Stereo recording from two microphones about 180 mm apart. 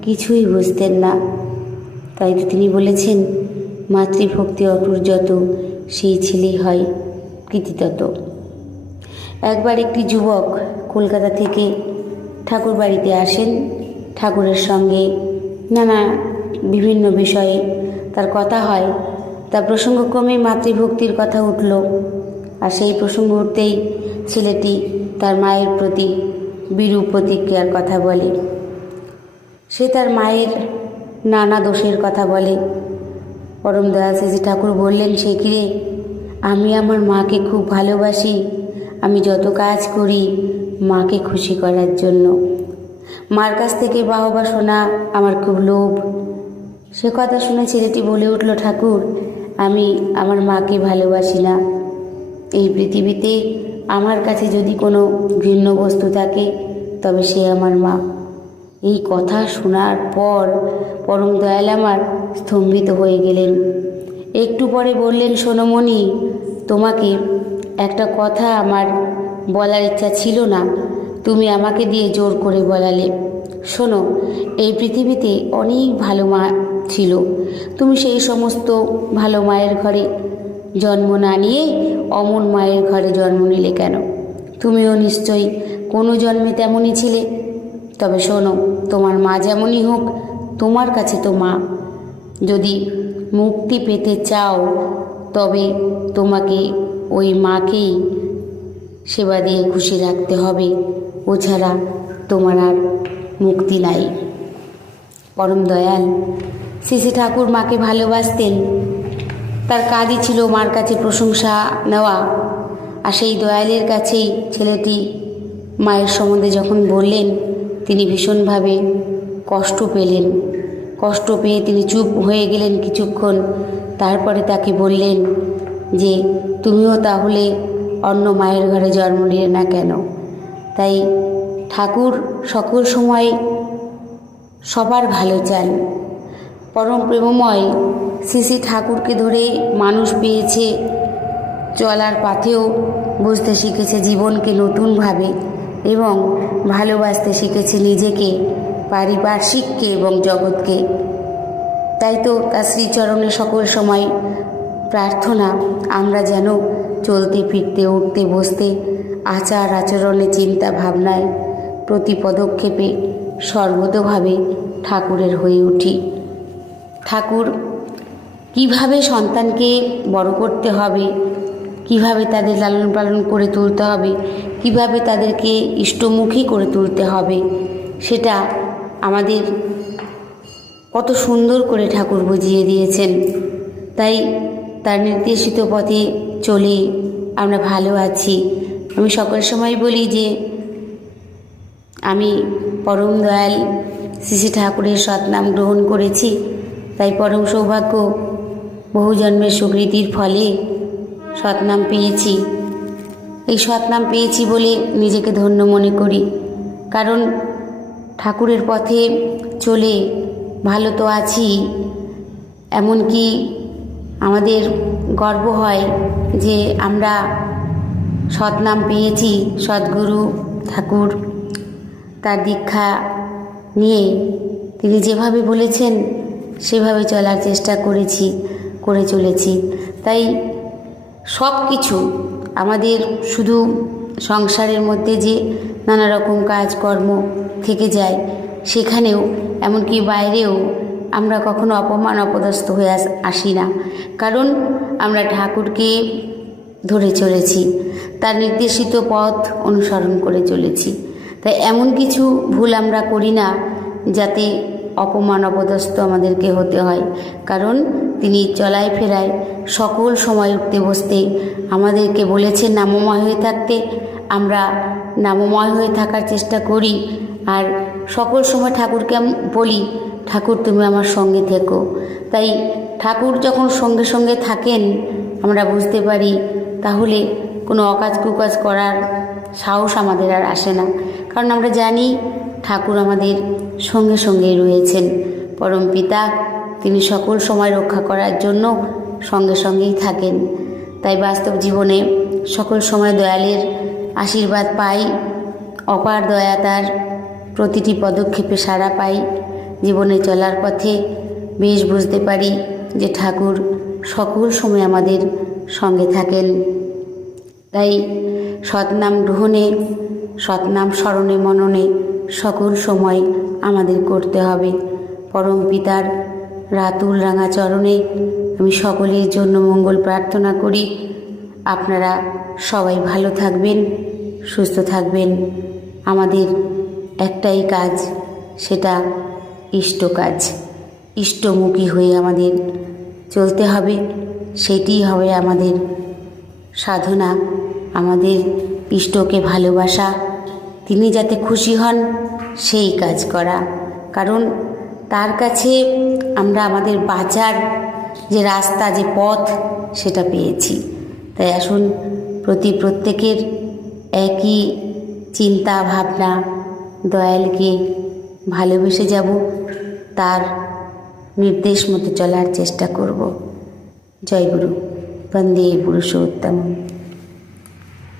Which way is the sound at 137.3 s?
25° right (ahead or behind).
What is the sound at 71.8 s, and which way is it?
A woman's voice, 25° left (ahead or behind).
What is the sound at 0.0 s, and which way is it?
A woman's voice, 5° left (ahead or behind).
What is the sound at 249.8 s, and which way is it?
A woman's voice, 25° right (ahead or behind).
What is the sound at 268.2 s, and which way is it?
A man's voice, 10° right (ahead or behind).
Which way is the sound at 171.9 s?
10° right (ahead or behind).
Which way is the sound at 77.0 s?
20° left (ahead or behind).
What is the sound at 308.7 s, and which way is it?
Speech, 5° right (ahead or behind).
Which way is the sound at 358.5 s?
Centre (ahead or behind).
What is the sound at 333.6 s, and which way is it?
A woman's voice, centre (ahead or behind).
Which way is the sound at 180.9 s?
5° right (ahead or behind).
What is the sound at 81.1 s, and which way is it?
A woman's voice, 5° right (ahead or behind).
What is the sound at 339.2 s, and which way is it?
A woman's voice, 5° right (ahead or behind).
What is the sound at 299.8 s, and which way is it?
A woman's voice, 5° right (ahead or behind).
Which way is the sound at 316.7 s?
Centre (ahead or behind).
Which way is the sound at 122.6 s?
35° right (ahead or behind).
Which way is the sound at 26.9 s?
10° left (ahead or behind).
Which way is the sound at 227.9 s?
25° right (ahead or behind).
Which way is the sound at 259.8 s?
10° right (ahead or behind).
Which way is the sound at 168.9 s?
30° right (ahead or behind).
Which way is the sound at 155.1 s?
15° left (ahead or behind).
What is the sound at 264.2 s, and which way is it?
A woman's voice, 25° right (ahead or behind).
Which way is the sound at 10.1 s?
15° left (ahead or behind).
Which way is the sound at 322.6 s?
5° right (ahead or behind).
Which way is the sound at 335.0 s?
5° right (ahead or behind).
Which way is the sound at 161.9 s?
15° left (ahead or behind).